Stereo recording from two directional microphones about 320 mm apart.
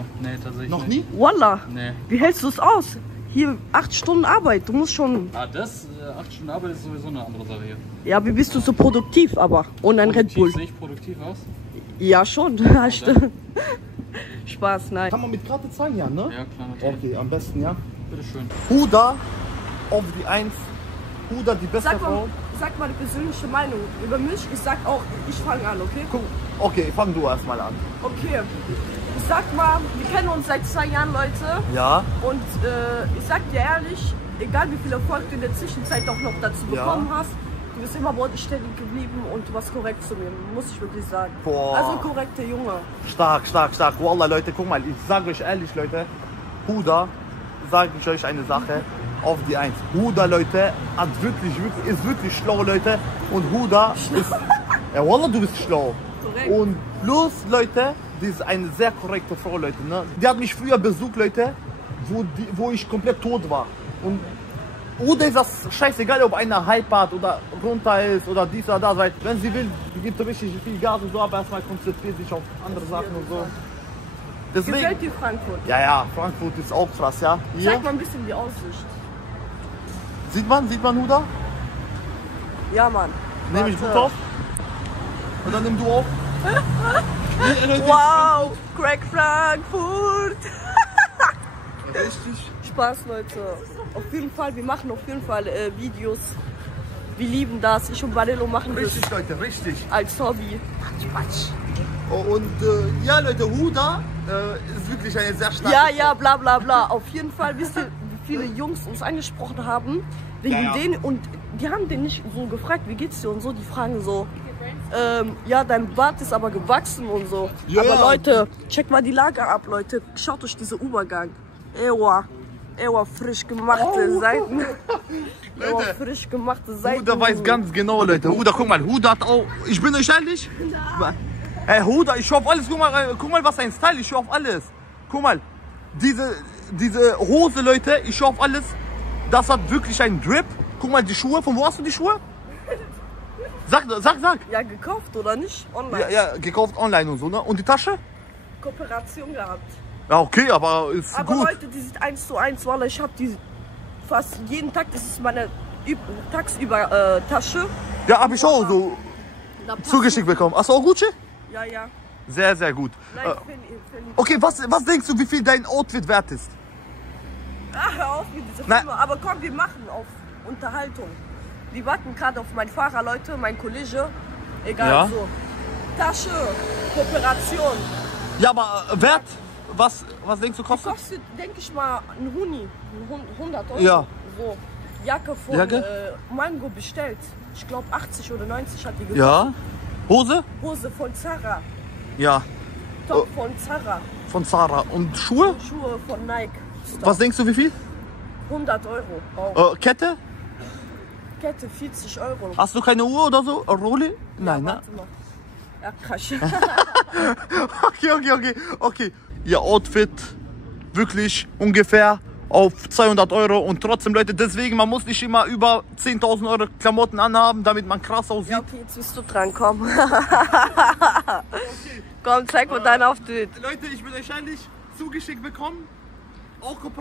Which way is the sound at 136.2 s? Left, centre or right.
Centre.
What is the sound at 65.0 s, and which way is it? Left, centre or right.
Speech, centre.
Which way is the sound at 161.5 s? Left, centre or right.
Centre.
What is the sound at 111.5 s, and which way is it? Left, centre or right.
Speech, centre.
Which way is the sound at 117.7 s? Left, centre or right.
Left.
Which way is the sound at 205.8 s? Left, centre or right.
Centre.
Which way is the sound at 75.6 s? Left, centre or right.
Centre.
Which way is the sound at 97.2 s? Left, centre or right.
Centre.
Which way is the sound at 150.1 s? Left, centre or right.
Centre.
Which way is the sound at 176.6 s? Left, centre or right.
Left.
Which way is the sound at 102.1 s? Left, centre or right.
Centre.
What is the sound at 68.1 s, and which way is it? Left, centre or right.
Speech, centre.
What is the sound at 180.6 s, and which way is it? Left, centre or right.
Speech, left.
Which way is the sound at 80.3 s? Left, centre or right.
Centre.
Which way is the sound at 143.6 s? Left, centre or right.
Centre.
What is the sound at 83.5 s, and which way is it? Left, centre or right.
Speech, centre.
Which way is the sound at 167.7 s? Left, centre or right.
Centre.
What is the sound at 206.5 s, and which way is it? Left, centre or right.
A man's voice, centre.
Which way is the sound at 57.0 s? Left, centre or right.
Centre.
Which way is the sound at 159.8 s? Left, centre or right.
Centre.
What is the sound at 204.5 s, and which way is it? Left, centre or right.
Speech, left.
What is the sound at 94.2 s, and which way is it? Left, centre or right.
Speech, centre.